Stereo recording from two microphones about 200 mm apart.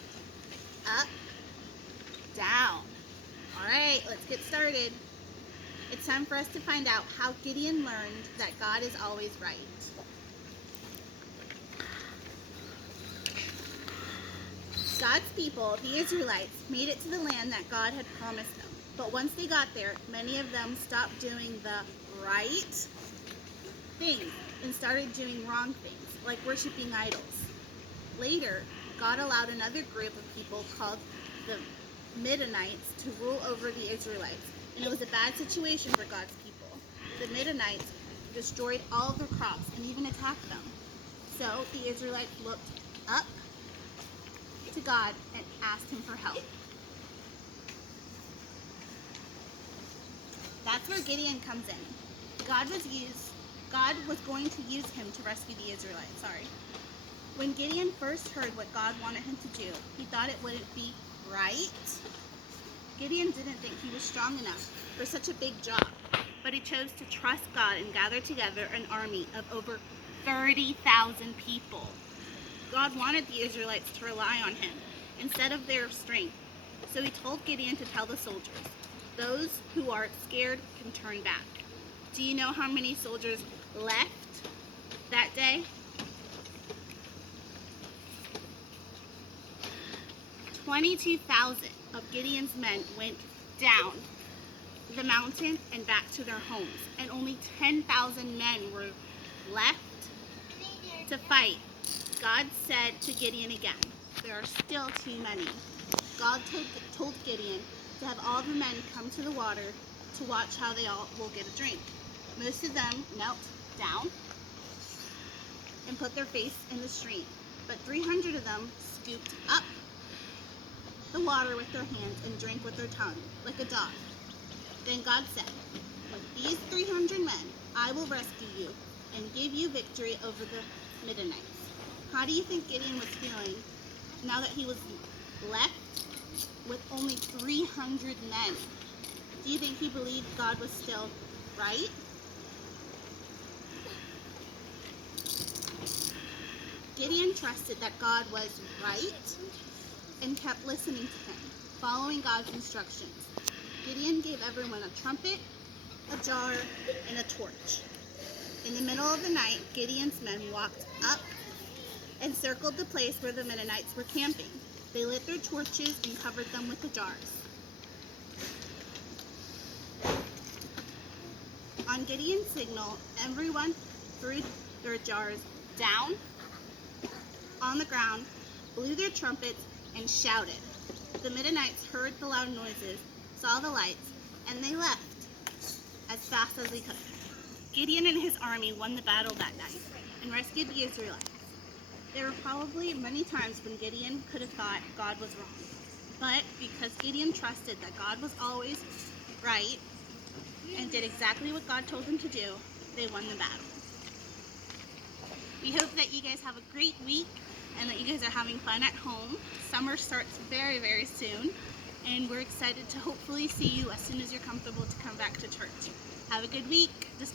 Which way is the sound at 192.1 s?
10° right (ahead or behind).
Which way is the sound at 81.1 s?
10° right (ahead or behind).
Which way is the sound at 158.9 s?
10° right (ahead or behind).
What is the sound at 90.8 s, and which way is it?
A woman's voice, 55° right (ahead or behind).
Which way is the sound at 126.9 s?
15° right (ahead or behind).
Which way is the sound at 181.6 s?
10° right (ahead or behind).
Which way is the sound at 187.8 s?
10° left (ahead or behind).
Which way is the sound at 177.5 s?
10° right (ahead or behind).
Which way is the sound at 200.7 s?
10° right (ahead or behind).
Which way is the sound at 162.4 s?
10° right (ahead or behind).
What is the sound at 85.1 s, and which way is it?
Speech, 5° right (ahead or behind).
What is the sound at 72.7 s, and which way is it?
Speech, 10° right (ahead or behind).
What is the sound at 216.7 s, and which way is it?
A woman's voice, 10° right (ahead or behind).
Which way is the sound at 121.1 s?
15° right (ahead or behind).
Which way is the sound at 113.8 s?
15° right (ahead or behind).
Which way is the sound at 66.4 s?
10° right (ahead or behind).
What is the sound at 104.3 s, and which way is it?
A woman's voice, 15° right (ahead or behind).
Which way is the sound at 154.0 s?
10° right (ahead or behind).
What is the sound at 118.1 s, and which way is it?
Speech, 15° right (ahead or behind).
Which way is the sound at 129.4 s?
50° right (ahead or behind).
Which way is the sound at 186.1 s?
10° right (ahead or behind).